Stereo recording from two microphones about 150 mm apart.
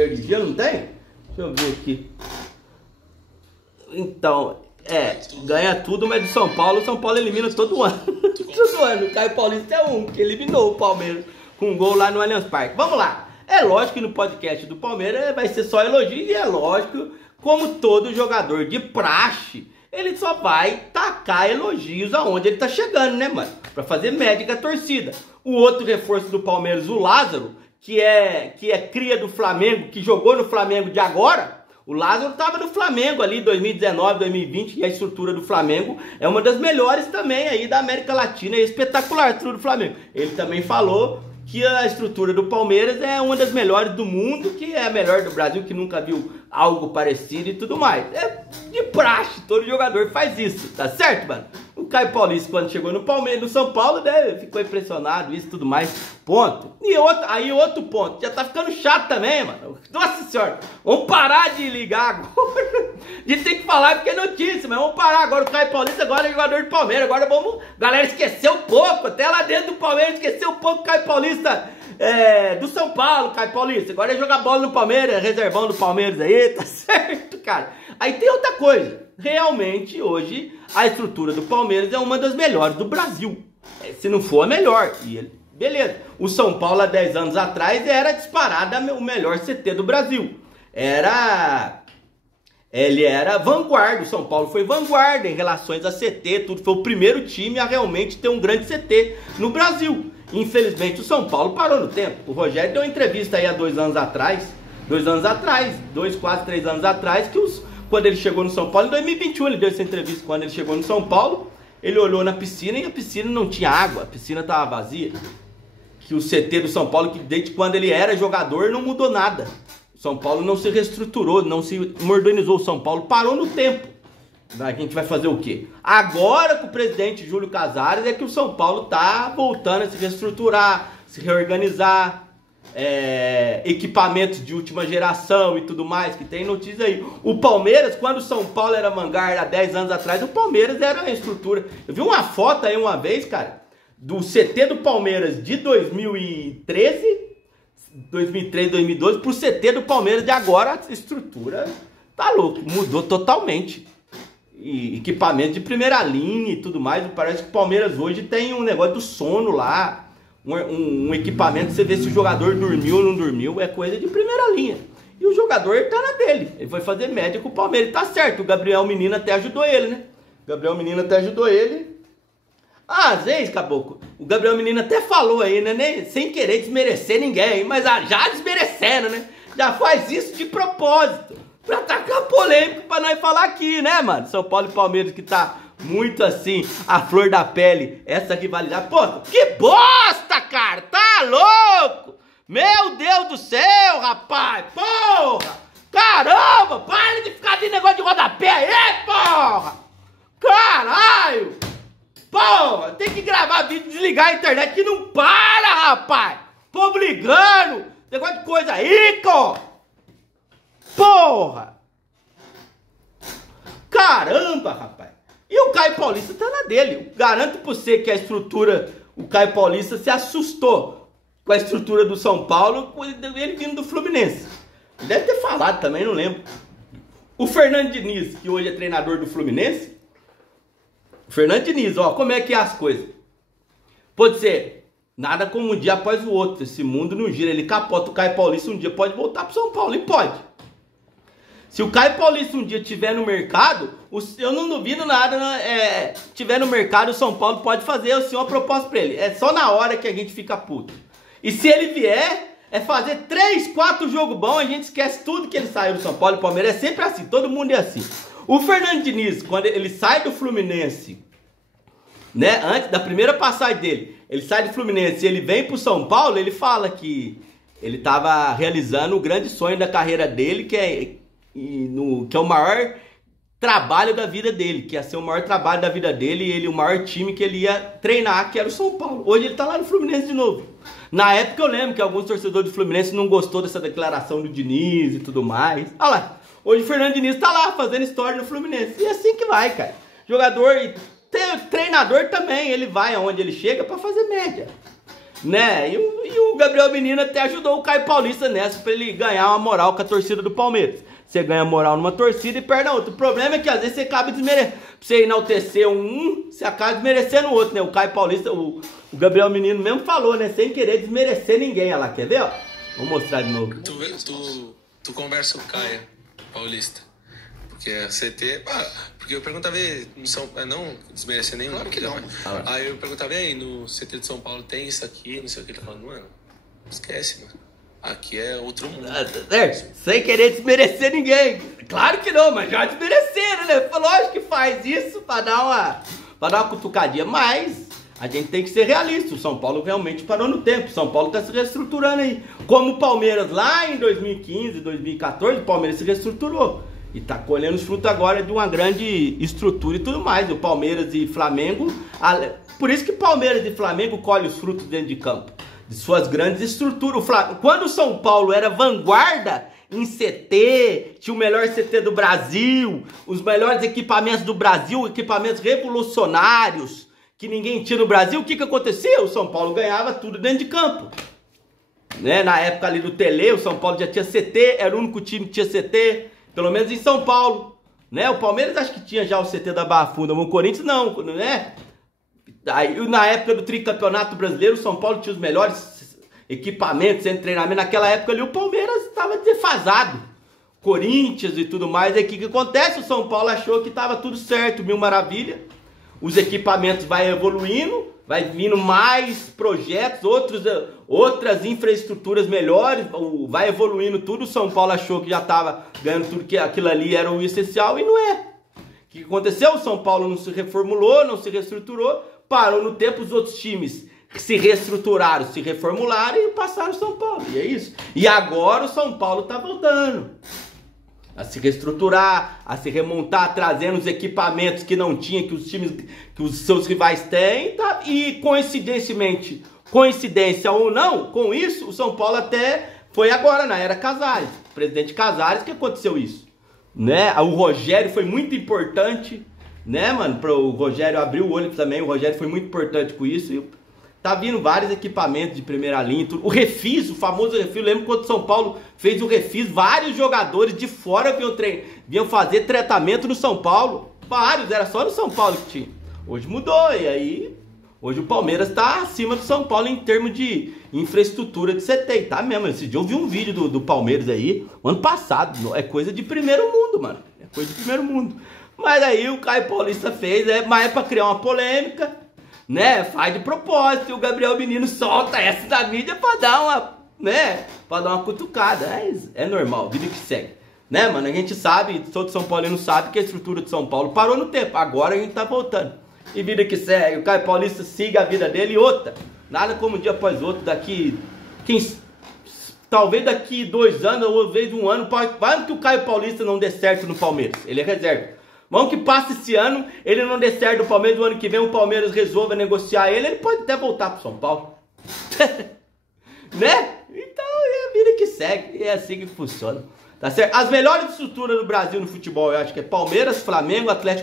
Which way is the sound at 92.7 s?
Centre (ahead or behind).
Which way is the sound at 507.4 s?
Centre (ahead or behind).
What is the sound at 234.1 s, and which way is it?
A man's voice, 10° left (ahead or behind).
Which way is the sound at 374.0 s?
5° left (ahead or behind).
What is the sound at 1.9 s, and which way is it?
Speech, 10° right (ahead or behind).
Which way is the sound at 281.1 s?
5° left (ahead or behind).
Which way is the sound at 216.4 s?
5° right (ahead or behind).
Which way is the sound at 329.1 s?
5° right (ahead or behind).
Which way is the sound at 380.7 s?
Centre (ahead or behind).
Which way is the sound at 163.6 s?
10° left (ahead or behind).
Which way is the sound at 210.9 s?
5° right (ahead or behind).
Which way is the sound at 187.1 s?
Centre (ahead or behind).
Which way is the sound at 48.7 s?
Centre (ahead or behind).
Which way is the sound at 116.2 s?
5° left (ahead or behind).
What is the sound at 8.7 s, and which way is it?
Speech, 30° right (ahead or behind).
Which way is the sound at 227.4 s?
Centre (ahead or behind).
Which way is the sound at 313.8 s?
35° left (ahead or behind).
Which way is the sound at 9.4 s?
55° right (ahead or behind).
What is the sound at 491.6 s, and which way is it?
A woman's voice, 10° left (ahead or behind).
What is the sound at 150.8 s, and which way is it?
Speech, 20° left (ahead or behind).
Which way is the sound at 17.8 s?
Centre (ahead or behind).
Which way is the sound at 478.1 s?
15° left (ahead or behind).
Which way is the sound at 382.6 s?
5° left (ahead or behind).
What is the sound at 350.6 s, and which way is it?
Speech, centre (ahead or behind).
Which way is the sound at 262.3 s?
Centre (ahead or behind).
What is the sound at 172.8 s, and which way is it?
A man's voice, centre (ahead or behind).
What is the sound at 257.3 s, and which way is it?
Speech, centre (ahead or behind).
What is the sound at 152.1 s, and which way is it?
Speech, 5° left (ahead or behind).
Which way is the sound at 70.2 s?
10° left (ahead or behind).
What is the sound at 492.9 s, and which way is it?
A man's voice, 10° left (ahead or behind).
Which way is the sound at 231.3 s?
5° left (ahead or behind).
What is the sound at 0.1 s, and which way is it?
Speech, 15° right (ahead or behind).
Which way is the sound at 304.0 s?
Centre (ahead or behind).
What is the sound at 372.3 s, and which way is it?
Speech, 5° left (ahead or behind).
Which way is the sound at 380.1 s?
20° right (ahead or behind).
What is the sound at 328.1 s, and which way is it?
Speech, 25° left (ahead or behind).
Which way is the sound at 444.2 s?
Centre (ahead or behind).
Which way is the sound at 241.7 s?
Centre (ahead or behind).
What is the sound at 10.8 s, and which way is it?
A man's voice, 5° right (ahead or behind).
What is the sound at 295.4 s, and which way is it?
Speech, 5° left (ahead or behind).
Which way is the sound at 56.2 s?
20° left (ahead or behind).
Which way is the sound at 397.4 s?
5° left (ahead or behind).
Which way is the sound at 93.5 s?
10° left (ahead or behind).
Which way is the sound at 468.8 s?
5° right (ahead or behind).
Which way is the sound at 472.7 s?
5° left (ahead or behind).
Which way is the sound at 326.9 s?
25° left (ahead or behind).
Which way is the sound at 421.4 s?
Centre (ahead or behind).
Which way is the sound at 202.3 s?
5° left (ahead or behind).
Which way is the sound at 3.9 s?
10° left (ahead or behind).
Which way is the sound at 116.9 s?
5° left (ahead or behind).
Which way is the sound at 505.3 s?
5° left (ahead or behind).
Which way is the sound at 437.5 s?
5° left (ahead or behind).